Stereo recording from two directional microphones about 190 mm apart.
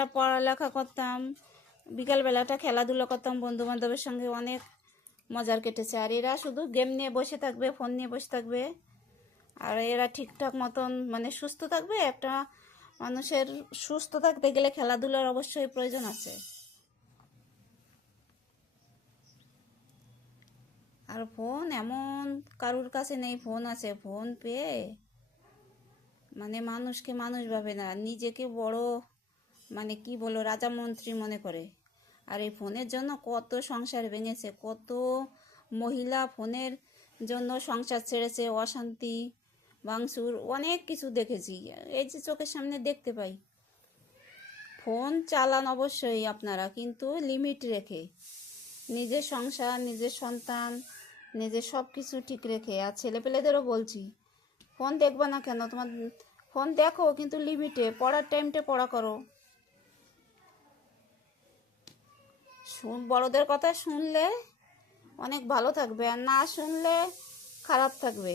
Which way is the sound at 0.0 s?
10° left (ahead or behind).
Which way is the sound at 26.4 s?
15° left (ahead or behind).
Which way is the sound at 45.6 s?
15° left (ahead or behind).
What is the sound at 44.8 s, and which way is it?
Speech, 15° left (ahead or behind).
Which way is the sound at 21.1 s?
15° left (ahead or behind).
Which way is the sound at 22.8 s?
15° left (ahead or behind).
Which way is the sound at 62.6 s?
15° left (ahead or behind).